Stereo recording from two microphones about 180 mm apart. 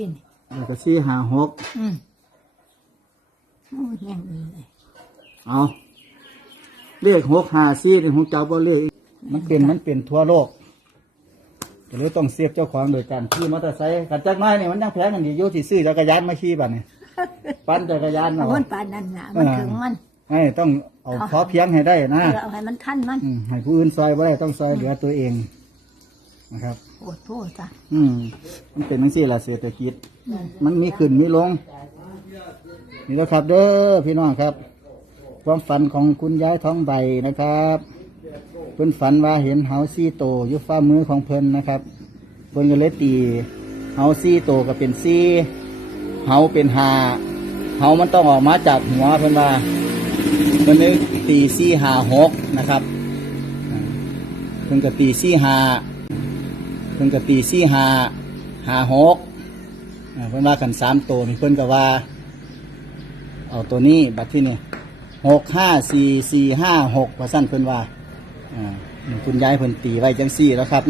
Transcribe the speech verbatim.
แล้วก็สี่ห้าหกอืมโอ้แห้งเลยเอาเลขหกห้าสี่นี่ของเจ้าบ่เลขมันเป็นมันเป็นทั่วโลกก็เลยต้องเสียบเจ้าของโดยการขี่มอเตอร์ไซค์กันจักน้อยนี่มันยังแพงกันอยู่อยู่ที่ซื้อจักรยานมาขี่บัดนี่ปั่นจักรยานเอามันปั่นนั่นน่ะมันถึงมันไอ้ต้องเอาพอเพียงให้ได้นะเอาให้มันทันมันให้ผู้อื่นซอยบ่ได้ต้องซอยเหลือตัวเองนะครับโอ้โหจ้ะอืมมันเป็นจังซี่ล่ะเศรษฐกิจมันมีขึ้นมีลงนี่แล้วครับเด้อพี่น้องครับความฝันของคุณยายทองใบนะครับเพิ่นฝันว่าเห็นเฮาซี่โตอยู่ฝ่ามือของเพิ่นนะครับเพิ่นก็เลยตีเฮาซี่โตก็เป็นซี่เฮาเป็นหาเฮามันต้องออกมาจากหัวเพิ่นว่าเพิ่นเลยตีซี่หาหกนะครับเพิ่นก็ตีซี่หาเพิ่นก็ตีซี่หาหาหกเพิ่นว่ากันสามโตนี่เพิ่นก็ว่าเอาตัวนี้บัดที่นี่หกห้าสี่สี่ห้าหกว่าสั้นเพิ่นว่าอ่าคุณยายเพิ่นตีไว้จังซี่แล้วครับ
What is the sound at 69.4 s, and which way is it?
Speech, 25° right (ahead or behind).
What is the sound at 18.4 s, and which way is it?
A woman's voice, centre (ahead or behind).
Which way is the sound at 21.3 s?
40° right (ahead or behind).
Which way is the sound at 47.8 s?
30° right (ahead or behind).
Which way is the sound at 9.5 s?
35° right (ahead or behind).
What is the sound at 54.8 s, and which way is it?
Speech, 30° right (ahead or behind).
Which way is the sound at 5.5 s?
25° right (ahead or behind).